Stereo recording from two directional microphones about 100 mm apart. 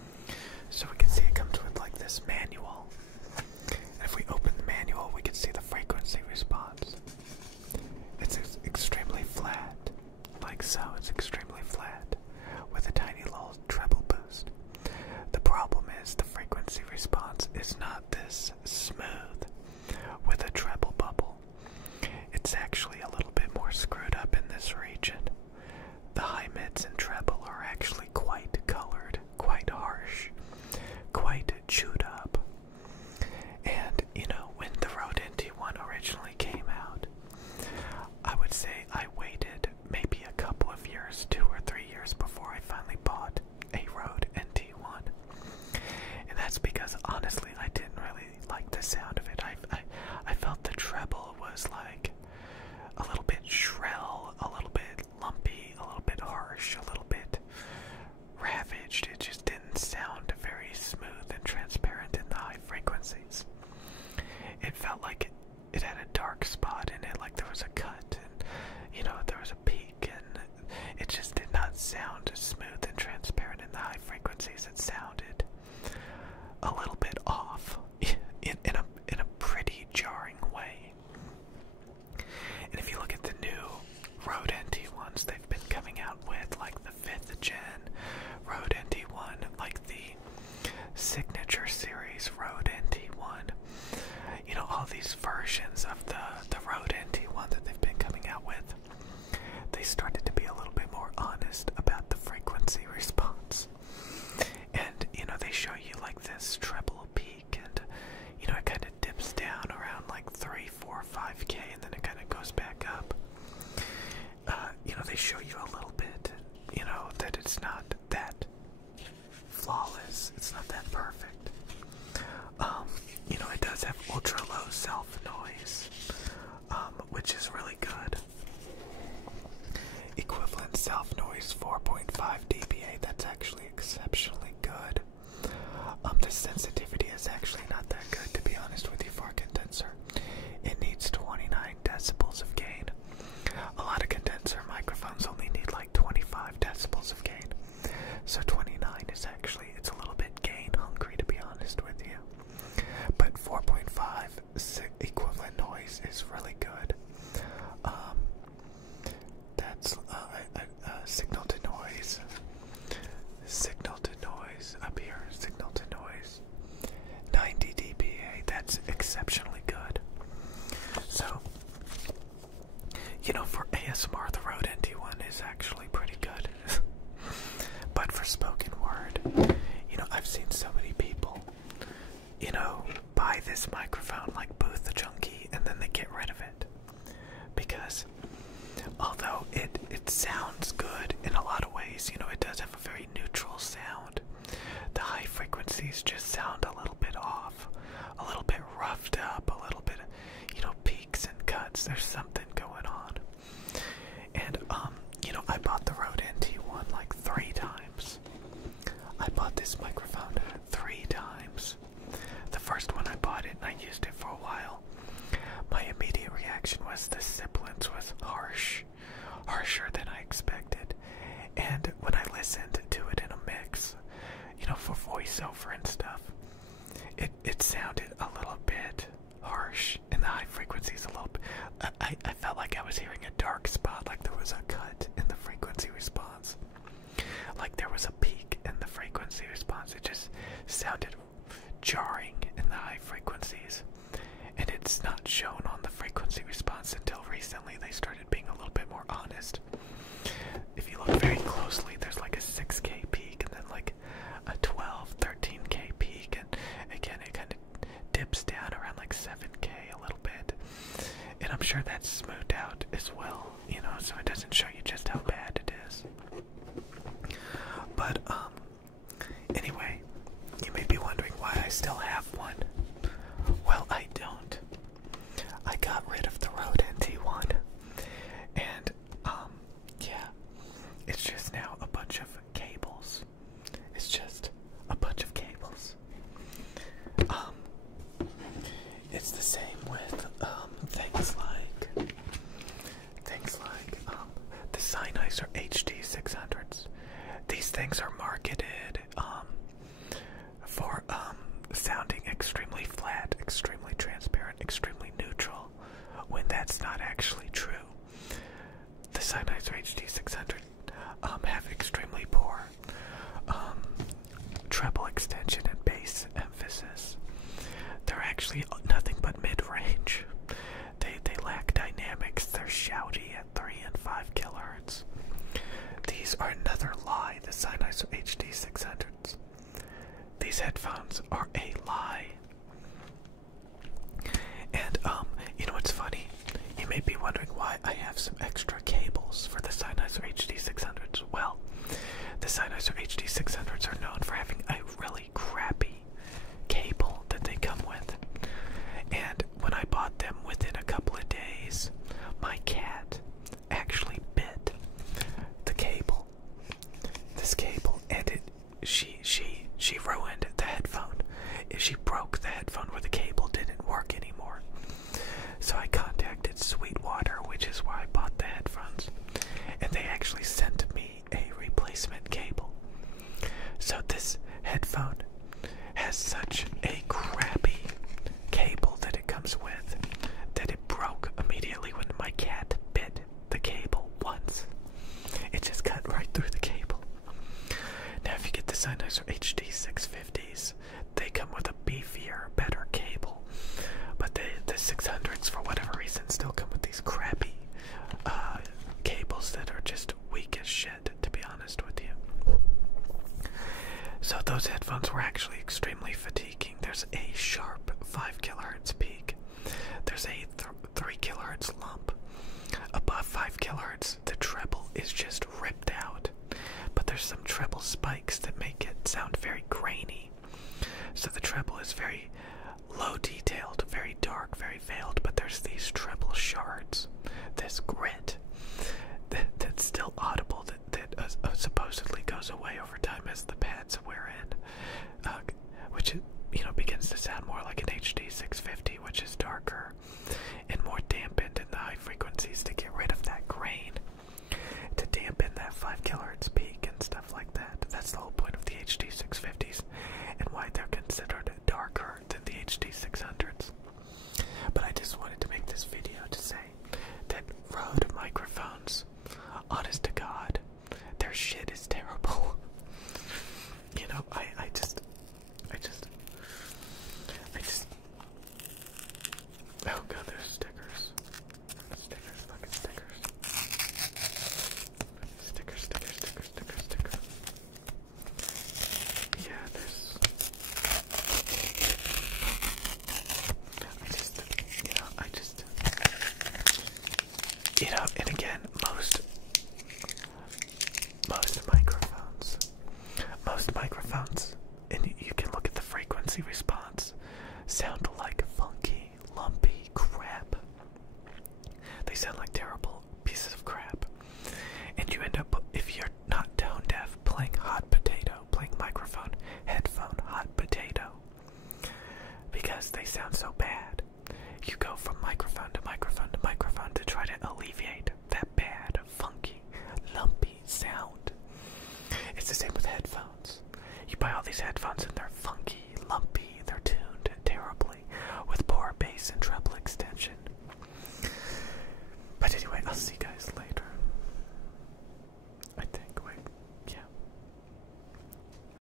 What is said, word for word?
So we can see it comes with like this manual. And if we open the manual, we can see the frequency response. It's ex extremely flat, like so. It's extremely flat with a tiny little treble boost. The problem is the frequency response is not this smooth with a treble bubble. It's actually a little bit more screwed up in this region. The high mids and treble are actually quite colored, quite harsh, quite chewed up. And, you know, when the Rode N T one originally came out, I would say I waited maybe a couple of years, two or three years before I finally bought a Rode N T one. And that's because, honestly, I didn't really like the sound of it. I, I, I felt the treble was like a little bit shrill, a little bit lumpy, a little bit harsh, a little bit ravaged. It just didn't sound very smooth and transparent in the high frequencies. It felt like it, it had a dark spot in it, like there was a cut, and, you know, there was a peak, and it just did not sound smooth and transparent in the high frequencies. It sounded a little bit off in, in, a, in a pretty jarring way. And if you look at the new Rode N T ones they've been coming out with, like the fifth gen Rode N T one, like the Signature Series Rode N T one, you know, all these versions of the, the Rode N T one that they've been coming out with, they started to be a little bit more honest about the frequency response. And, you know, they show you like this treble peak, and, you know, it kind of dips down around like three, four, five K, and then it kind of goes back up. Uh, you know, they show you a little bit, you know, that it's not that flawless, it's not that perfect. Um, you know, it does have ultra low self noise, um, which is really good. Equivalent self noise four point five D B A, that's actually exceptionally good. Um, the sensitivity is actually not that good, to be honest with you, for a condenser. It needs twenty-nine decibels of gain. A lot of condenser microphones only need like twenty-five decibels of gain. So twenty-nine is actually, it's a little bit gain hungry, to be honest with you. But four point five equivalent noise is really good. Um, that's uh, uh, uh, signal to noise. Signal to noise up here. Signal to noise. ninety D B A. That's exceptionally good. So, you know, for A S M R, the Rode N T one is actually pretty good. But for spoken word, you know, I've seen so many people, you know, buy this microphone like Booth Junkie, and then they get rid of it. Because although it, it sounds good in a lot of ways, you know, it does have a very neutral sound. The high frequencies just sound a little bit off, a little bit roughed up, a little bit, you know, peaks and cuts. There's something going on. And, um, you know, I bought the Rode N T one like three times. I bought this microphone three times. The first one I bought it and I used it for a while. My immediate reaction was the sibilance was harsh, harsher than I expected. And when I listened to it in a mix, you know, for voiceover and stuff, it, it sounded a little bit harsh in the high frequencies, a little bit. I, I felt like I was hearing a dark spot, like there was a cut in the frequency response. Like there was a peak in the frequency response. It just sounded jarring in the high frequencies. And it's not shown on the frequency response until recently. They started being a little bit more honest. If you look very closely, there's like a six K peak and then like a twelve, thirteen K peak. And again, it kind of dips down around like seven K a little bit. And I'm sure that's smoothed out as well, you know, so it doesn't show you just how bad it is. But, um, anyway, you may be wondering why I still have one. Well, I don't. I got rid of the Rode N T one. And, um, Yeah, it's just now a bunch of cables. It's just a bunch of cables. Um, it's the same with um things like things like um the Sennheiser H D six hundreds. These things are marketed um for um sounding extremely flat, extremely transparent, extremely neutral, when that's not actually true. The Sennheiser H D six hundred um, have extremely poor um, treble extension and bass emphasis. They're actually nothing but mid-range. They they lack dynamics. They're shouty at three and five kilohertz. These are another lie. The Sennheiser H D six hundreds. These headphones are a lie. And um, you know what's funny? You may be wondering why I have some extra cables for the Sennheiser H D six hundreds. Well, the Sennheiser H D six hundreds are known for having a really crappy cable that they come with. And when I bought them, within a couple of days, my cat actually bit the cable. This cable, and it she she she ruined the headphone. She broke the headphone where the cable didn't work anymore. So I contacted Sweetwater, which is where I bought the headphones, and they actually sent me a replacement cable. So this headphone has such a crappy cable that it comes with that it broke immediately when my cat bit the cable once. It just cut right through the cable. Now if you get the Sennheiser H D six fifties, they come with a beefier, better cable. But the, the six hundreds, for whatever reason, still come with these crappy uh, cables that are just weak as shit, to be honest with you. So those headphones were actually extremely fatiguing. There's a sharp five kilohertz peak. There's a th three kilohertz lump. Above five kilohertz, the treble is just ripped out. But there's some treble spikes that make it sound very grainy. So the treble is very low detailed, very dark, very veiled, but there's these treble shards, this grit that, that's still audible, that, that uh, supposedly goes away over time as the pads wear in, uh, which is, you know, begins to sound more like an H D six fifty, which is darker and more dampened in the high frequencies to get rid of that grain, to dampen that five kilohertz peak and stuff like that. That's the whole point of the H D six fifties and why they're considered darker than the H D six hundreds. But I just wanted to make this video to say that Rode microphones, honest to God, their shit is terrible. You know, I, I just, I just, I just, oh god, there's stickers. Stickers, fucking stickers. Stickers, stickers, stickers, stickers, stickers. Yeah, there's, I just, you know, I just, you know, and again, most, most microphones, most microphones, and you can look at the frequency response, sound like funky, lumpy crap. They sound like terrible pieces of crap. And you end up, if you're not tone deaf, playing hot potato, playing microphone, headphone, hot potato. Because they sound so bad. You go from microphone to microphone to microphone to try to alleviate that bad, funky, lumpy sound. It's the same with headphones. You buy all these headphones and they're funky, lumpy, they're tuned terribly, with poor bass and treble extension. But anyway, I'll see you guys later. I think, wait, yeah.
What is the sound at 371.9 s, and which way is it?
Whispering, 5° left (ahead or behind).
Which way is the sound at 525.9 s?
35° left (ahead or behind).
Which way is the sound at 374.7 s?
20° right (ahead or behind).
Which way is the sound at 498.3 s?
35° right (ahead or behind).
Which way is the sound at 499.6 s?
45° left (ahead or behind).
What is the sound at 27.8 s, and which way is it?
Whispering, 35° left (ahead or behind).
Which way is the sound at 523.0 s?
70° right (ahead or behind).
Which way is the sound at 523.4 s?
45° right (ahead or behind).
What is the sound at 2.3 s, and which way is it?
Whispering, 20° right (ahead or behind).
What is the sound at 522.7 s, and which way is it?
Whispering, 50° right (ahead or behind).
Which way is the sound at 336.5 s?
15° right (ahead or behind).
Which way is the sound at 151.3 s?
20° right (ahead or behind).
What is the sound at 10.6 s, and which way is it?
Whispering, 30° left (ahead or behind).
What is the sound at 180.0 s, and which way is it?
Whispering, 50° right (ahead or behind).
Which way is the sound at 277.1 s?
15° right (ahead or behind).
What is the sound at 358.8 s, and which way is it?
Whispering, centre (ahead or behind).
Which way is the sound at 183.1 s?
30° right (ahead or behind).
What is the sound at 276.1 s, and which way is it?
Whispering, 90° right.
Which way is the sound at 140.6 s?
45° right (ahead or behind).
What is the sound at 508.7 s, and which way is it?
Whispering, 30° left (ahead or behind).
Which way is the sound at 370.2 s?
40° right (ahead or behind).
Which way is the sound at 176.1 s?
5° right (ahead or behind).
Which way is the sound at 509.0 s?
10° left (ahead or behind).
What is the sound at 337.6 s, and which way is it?
Whispering, 45° right (ahead or behind).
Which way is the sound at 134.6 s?
35° right (ahead or behind).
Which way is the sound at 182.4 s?
Centre (ahead or behind).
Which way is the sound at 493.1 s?
15° left (ahead or behind).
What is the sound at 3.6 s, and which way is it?
Whispering, 45° right (ahead or behind).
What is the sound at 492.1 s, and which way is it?
Whispering, 35° right (ahead or behind).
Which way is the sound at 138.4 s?
35° right (ahead or behind).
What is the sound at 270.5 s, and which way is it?
Whispering, 25° right (ahead or behind).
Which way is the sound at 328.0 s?
30° right (ahead or behind).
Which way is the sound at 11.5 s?
20° right (ahead or behind).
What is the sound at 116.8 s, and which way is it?
Whispering, centre (ahead or behind).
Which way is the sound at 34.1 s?
10° right (ahead or behind).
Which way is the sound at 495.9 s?
10° right (ahead or behind).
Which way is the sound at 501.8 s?
10° left (ahead or behind).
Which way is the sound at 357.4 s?
30° right (ahead or behind).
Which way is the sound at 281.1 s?
5° left (ahead or behind).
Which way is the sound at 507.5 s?
40° left (ahead or behind).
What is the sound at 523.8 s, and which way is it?
Whispering, 20° right (ahead or behind).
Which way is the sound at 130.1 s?
70° right (ahead or behind).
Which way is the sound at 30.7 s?
15° left (ahead or behind).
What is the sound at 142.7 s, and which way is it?
Whispering, 5° right (ahead or behind).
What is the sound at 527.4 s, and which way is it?
Whispering, 15° right (ahead or behind).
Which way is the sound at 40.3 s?
20° right (ahead or behind).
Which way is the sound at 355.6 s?
25° right (ahead or behind).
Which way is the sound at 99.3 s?
20° left (ahead or behind).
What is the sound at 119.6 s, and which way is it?
Whispering, 30° left (ahead or behind).